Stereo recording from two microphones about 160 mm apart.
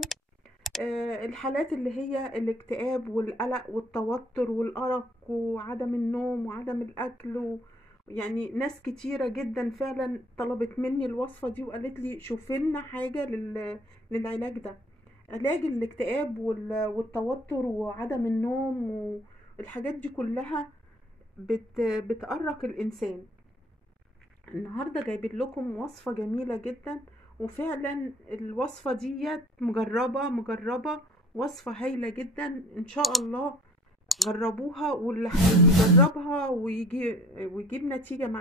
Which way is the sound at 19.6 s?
10° left (ahead or behind).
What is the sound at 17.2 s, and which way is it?
Speech, 15° left (ahead or behind).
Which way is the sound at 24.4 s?
5° left (ahead or behind).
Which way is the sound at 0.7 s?
5° left (ahead or behind).